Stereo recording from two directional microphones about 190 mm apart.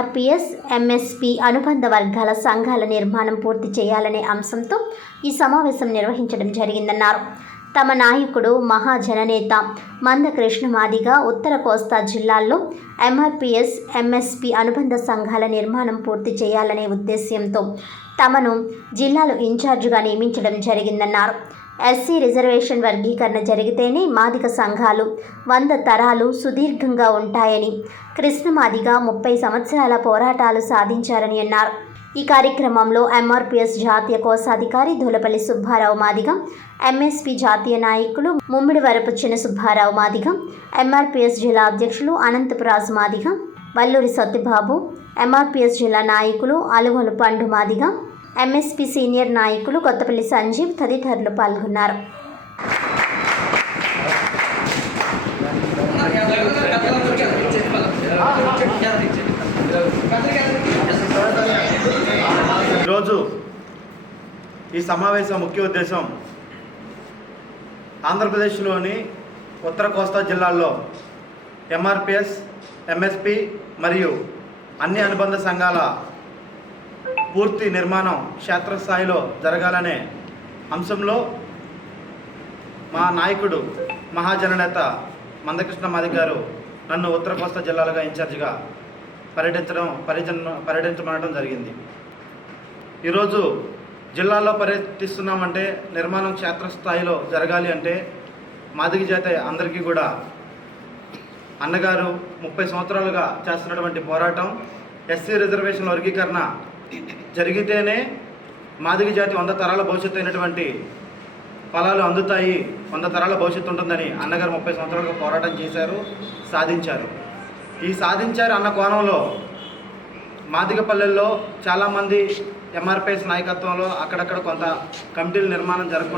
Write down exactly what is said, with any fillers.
RPS, MSP అనుబంధ వర్గాల సంఘాల నిర్మాణం పూర్తి చేయాలనే అంశంతో ఈ సమావేశం నిర్వహించడం జరిగిందన్నారు. తమ నాయకుడు మహాజననేత మందకృష్ణ మాదిగ ఉత్తర కోస్తా జిల్లాల్లో ఎంఆర్పిఎస్, ఎంఎస్పి అనుబంధ సంఘాల నిర్మాణం పూర్తి చేయాలనే ఉద్దేశ్యంతో తమను జిల్లాలో ఇన్ఛార్జిగా నియమించడం జరిగిందన్నారు. ఎస్సీ రిజర్వేషన్ వర్గీకరణ జరిగితేనే మాదిగ సంఘాలు వంద తరాలు సుదీర్ఘంగా ఉంటాయని, కృష్ణ మాదిగ ముప్పై సంవత్సరాల పోరాటాలు సాధించారని అన్నారు. ఈ కార్యక్రమంలో ఎంఆర్పిఎస్ జాతీయ కోశాధికారి ధూలపల్లి సుబ్బారావు మాదిగ, ఎంఎస్పి జాతీయ నాయకులు ముమ్మిడివరపు చిన్న సుబ్బారావు మాదిగ, ఎంఆర్పిఎస్ జిల్లా అధ్యక్షులు అనంతపురాజు మాదిగ, వల్లూరి సత్యబాబు, ఎంఆర్పిఎస్ జిల్లా నాయకులు అలుగొలు పండు మాదిగ, ఎంఎస్పి సీనియర్ నాయకులు కొత్తపల్లి సంజీవ్ తదితరులు పాల్గొన్నారు. ఈరోజు ఈ సమావేశం ముఖ్య ఉద్దేశం ఆంధ్రప్రదేశ్లోని ఉత్తర కోస్తా జిల్లాల్లో ఎంఆర్పిఎస్, ఎంఎస్పి మరియు అన్ని అనుబంధ సంఘాల పూర్తి నిర్మాణం క్షేత్రస్థాయిలో జరగాలనే అంశంలో మా నాయకుడు మహాజననేత మందకృష్ణ మాదిగ గారు నన్ను ఉత్తర కోస్తా జిల్లాలుగా ఇన్ఛార్జిగా పర్యటించడం పర్యటన పర్యటించమనడం జరిగింది. ఈరోజు జిల్లాలో పర్యటిస్తున్నామంటే నిర్మాణం క్షేత్రస్థాయిలో జరగాలి అంటే మాదిగ జాతి అందరికీ కూడా అన్నగారు ముప్పై సంవత్సరాలుగా చేస్తున్నటువంటి పోరాటం ఎస్సీ రిజర్వేషన్ వర్గీకరణ జరిగితేనే మాదిగ జాతి వంద తరాల భవిష్యత్తు అయినటువంటి ఫలాలు అందుతాయి, వంద తరాల భవిష్యత్తు ఉంటుందని అన్నగారు ముప్పై సంవత్సరాలుగా పోరాటం చేశారు, సాధించారు. ఈ సాధించారు అన్న కోణంలో మాదిగ పల్లెల్లో చాలామంది ఎంఆర్పిఎస్ నాయకత్వంలో అక్కడక్కడ కొంత కమిటీల నిర్మాణం జరగకుండా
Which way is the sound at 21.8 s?
10° left (ahead or behind).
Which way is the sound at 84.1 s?
5° left (ahead or behind).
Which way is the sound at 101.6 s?
5° left (ahead or behind).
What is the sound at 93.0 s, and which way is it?
A man's voice, 5° left (ahead or behind).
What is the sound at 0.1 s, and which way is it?
A woman's voice, 10° left (ahead or behind).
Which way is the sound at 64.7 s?
5° left (ahead or behind).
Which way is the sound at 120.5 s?
5° left (ahead or behind).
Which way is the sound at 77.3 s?
Centre (ahead or behind).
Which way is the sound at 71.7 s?
5° left (ahead or behind).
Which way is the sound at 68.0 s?
5° left (ahead or behind).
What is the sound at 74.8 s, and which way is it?
A man's voice, 5° left (ahead or behind).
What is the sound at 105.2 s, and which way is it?
A man's voice, 5° left (ahead or behind).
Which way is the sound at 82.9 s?
5° left (ahead or behind).